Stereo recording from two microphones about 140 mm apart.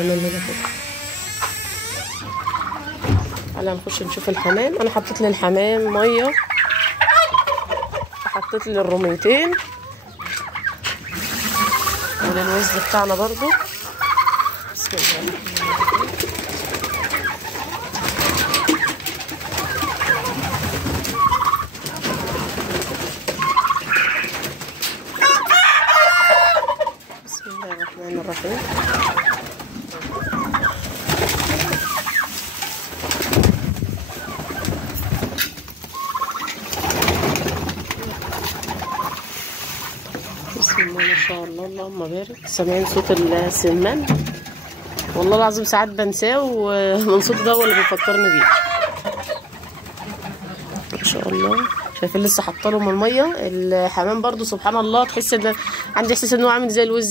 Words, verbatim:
منه لهيك. هلا نخش نشوف الحمام. انا حطيت للحمام ميه وحطيت لي الرميتين وللوز بتاعنا برضو. بسم الله. بسم الله الرحمن الرحيم. بسم الله ما شاء الله اللهم بارك. سامعين صوت السمان؟ والله العظيم ساعات بنساه ومن صوت ده هو اللي بيفكرني بيه. ما شاء الله. شايفين لسه حاطه لهم الميه. الحمام برضو سبحان الله تحس ان عندي احساس ان هو عامل زي الوز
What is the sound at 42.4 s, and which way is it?
Speech, 30° left (ahead or behind).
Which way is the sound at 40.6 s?
40° left (ahead or behind).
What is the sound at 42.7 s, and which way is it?
Speech, 15° left (ahead or behind).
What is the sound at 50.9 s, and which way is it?
Fowl, 20° left (ahead or behind).